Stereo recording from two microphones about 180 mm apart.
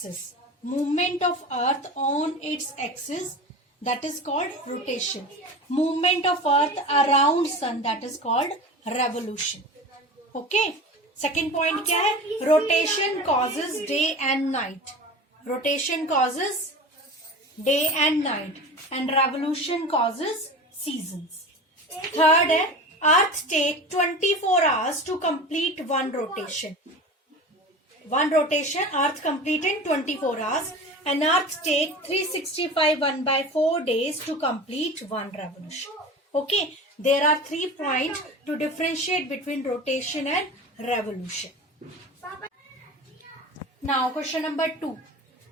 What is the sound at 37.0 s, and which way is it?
A woman's voice, 45° left (ahead or behind).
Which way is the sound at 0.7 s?
40° left (ahead or behind).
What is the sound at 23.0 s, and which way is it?
A woman's voice, 40° left (ahead or behind).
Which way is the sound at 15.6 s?
45° left (ahead or behind).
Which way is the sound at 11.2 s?
40° left (ahead or behind).